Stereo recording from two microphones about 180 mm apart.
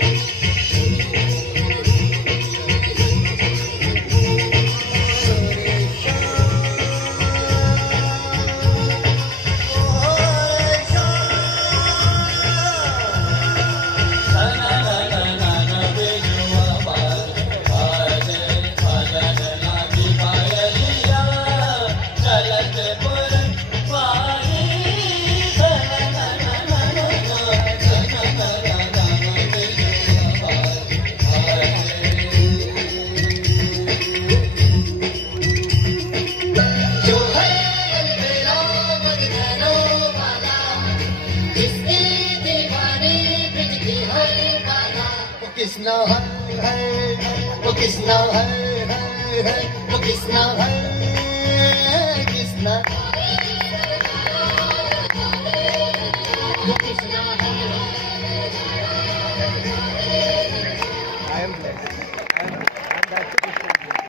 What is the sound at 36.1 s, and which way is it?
Music, 65° left (ahead or behind).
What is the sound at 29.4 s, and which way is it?
Music, 70° left (ahead or behind).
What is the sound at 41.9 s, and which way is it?
Music, 60° left (ahead or behind).